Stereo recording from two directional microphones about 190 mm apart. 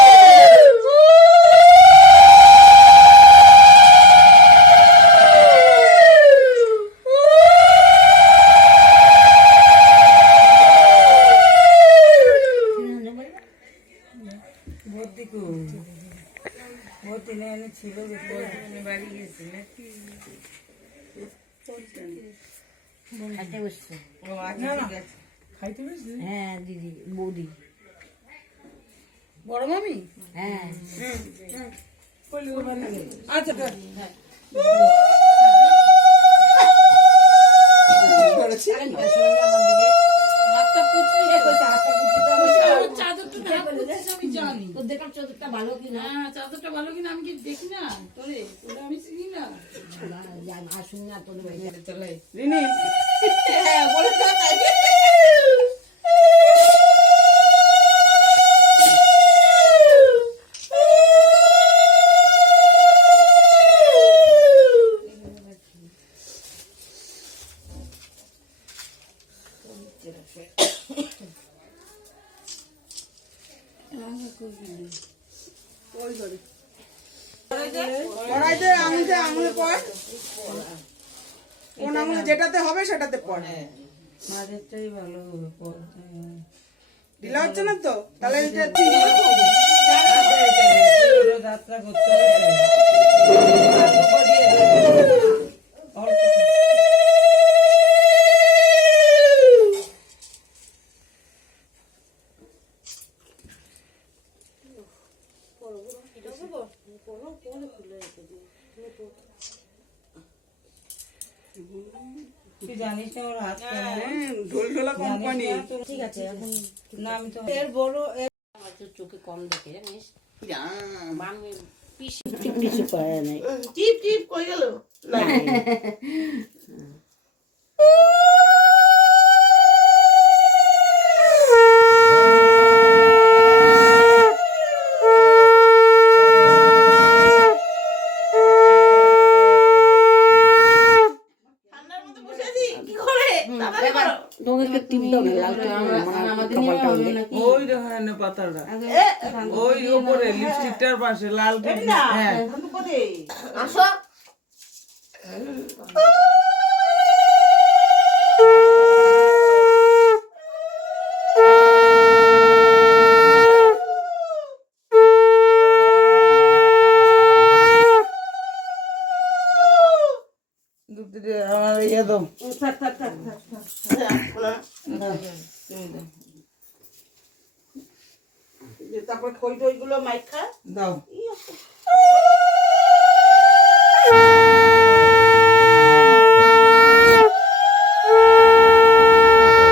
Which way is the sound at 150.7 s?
55° right (ahead or behind).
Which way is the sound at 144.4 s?
50° left (ahead or behind).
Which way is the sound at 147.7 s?
55° right (ahead or behind).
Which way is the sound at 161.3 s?
5° left (ahead or behind).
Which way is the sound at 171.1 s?
50° right (ahead or behind).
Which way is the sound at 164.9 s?
5° left (ahead or behind).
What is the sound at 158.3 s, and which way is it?
Shofar, 15° left (ahead or behind).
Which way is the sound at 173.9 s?
15° left (ahead or behind).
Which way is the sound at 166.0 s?
10° left (ahead or behind).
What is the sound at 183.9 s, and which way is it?
Shofar, 10° left (ahead or behind).